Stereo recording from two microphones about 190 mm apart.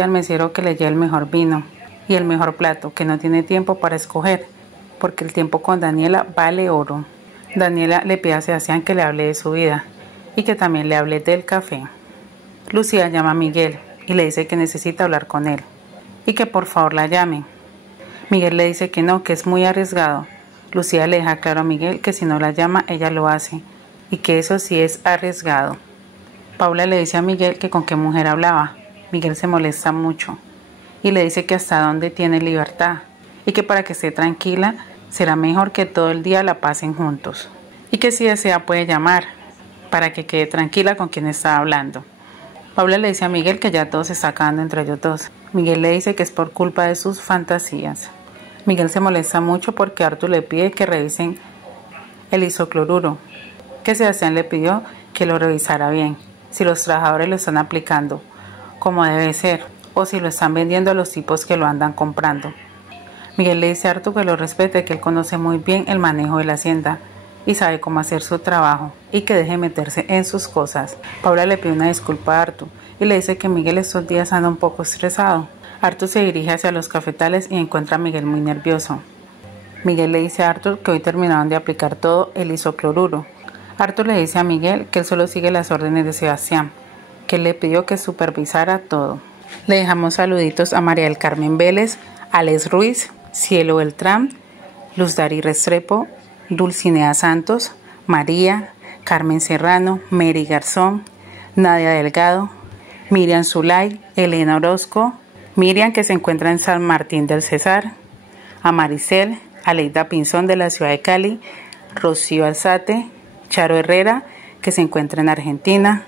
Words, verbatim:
Al mesero que le lleve el mejor vino y el mejor plato, que no tiene tiempo para escoger, porque el tiempo con Daniela vale oro. Daniela le pide a Sebastián que le hable de su vida y que también le hable del café. Lucía llama a Miguel y le dice que necesita hablar con él y que por favor la llame. Miguel le dice que no, que es muy arriesgado. Lucía le deja claro a Miguel que si no la llama ella lo hace y que eso sí es arriesgado. Paula le dice a Miguel que con qué mujer hablaba. Miguel se molesta mucho y le dice que hasta dónde tiene libertad y que para que esté tranquila será mejor que todo el día la pasen juntos y que si desea puede llamar para que quede tranquila con quien está hablando. Paula le dice a Miguel que ya todo se está acabando entre ellos dos. Miguel le dice que es por culpa de sus fantasías. Miguel se molesta mucho porque Arthur le pide que revisen el isocloruro, que Sebastián le pidió que lo revisara bien, si los trabajadores lo están aplicando como debe ser o si lo están vendiendo a los tipos que lo andan comprando. Miguel le dice a Arthur que lo respete, que él conoce muy bien el manejo de la hacienda y sabe cómo hacer su trabajo y que deje meterse en sus cosas. Paula le pide una disculpa a Arthur y le dice que Miguel estos días anda un poco estresado. Arthur se dirige hacia los cafetales y encuentra a Miguel muy nervioso. Miguel le dice a Arthur que hoy terminaron de aplicar todo el isocloruro. Arthur le dice a Miguel que él solo sigue las órdenes de Sebastián, que él le pidió que supervisara todo. Le dejamos saluditos a María del Carmen Vélez, Alex Ruiz, Cielo Beltrán, Luz Dari Restrepo, Dulcinea Santos, María, Carmen Serrano, Mary Garzón, Nadia Delgado, Miriam Zulay, Elena Orozco, Miriam que se encuentra en San Martín del Cesar, a Maricel, Aleida Pinzón de la ciudad de Cali, Rocío Alzate, Charo Herrera que se encuentra en Argentina,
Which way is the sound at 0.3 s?
20° right (ahead or behind).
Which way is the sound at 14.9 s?
15° right (ahead or behind).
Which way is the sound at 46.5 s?
20° right (ahead or behind).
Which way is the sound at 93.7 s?
15° right (ahead or behind).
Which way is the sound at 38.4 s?
15° right (ahead or behind).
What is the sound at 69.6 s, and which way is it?
A woman's voice, 20° right (ahead or behind).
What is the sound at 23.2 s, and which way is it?
A woman's voice, 15° right (ahead or behind).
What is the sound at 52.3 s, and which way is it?
A woman's voice, 20° right (ahead or behind).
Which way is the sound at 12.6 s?
15° right (ahead or behind).